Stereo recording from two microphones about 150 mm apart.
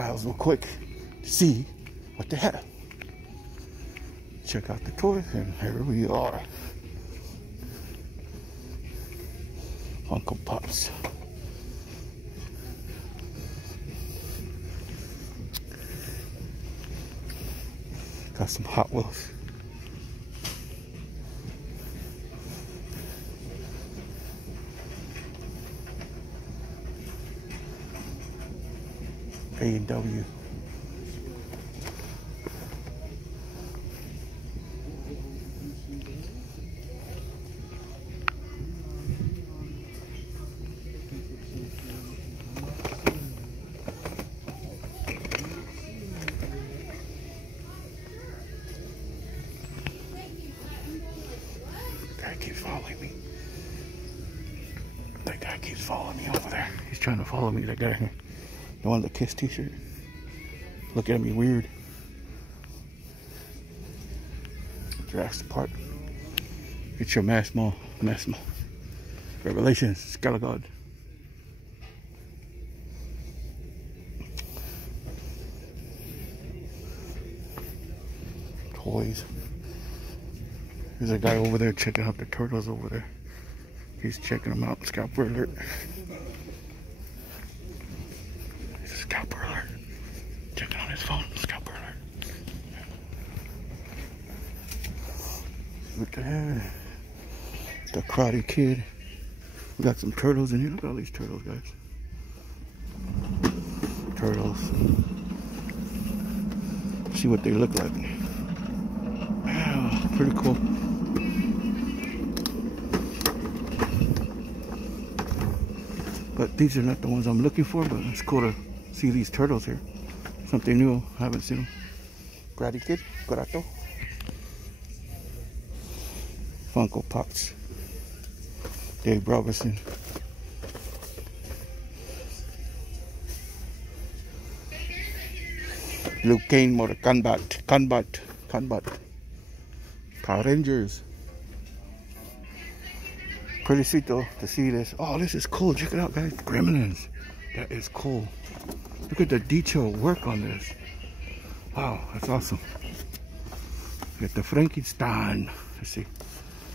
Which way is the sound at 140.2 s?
25° right (ahead or behind).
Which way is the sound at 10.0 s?
10° right (ahead or behind).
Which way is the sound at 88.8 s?
10° right (ahead or behind).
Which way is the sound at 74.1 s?
15° right (ahead or behind).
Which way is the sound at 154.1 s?
15° right (ahead or behind).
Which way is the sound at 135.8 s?
15° right (ahead or behind).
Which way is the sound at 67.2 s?
5° right (ahead or behind).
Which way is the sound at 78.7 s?
Centre (ahead or behind).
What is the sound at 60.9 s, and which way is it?
Speech, 15° right (ahead or behind).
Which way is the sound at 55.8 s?
20° right (ahead or behind).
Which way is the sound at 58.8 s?
10° right (ahead or behind).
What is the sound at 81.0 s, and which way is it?
Speech, 5° right (ahead or behind).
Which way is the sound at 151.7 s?
15° right (ahead or behind).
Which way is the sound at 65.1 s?
10° right (ahead or behind).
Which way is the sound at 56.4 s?
15° right (ahead or behind).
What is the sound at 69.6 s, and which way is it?
Speech, 20° right (ahead or behind).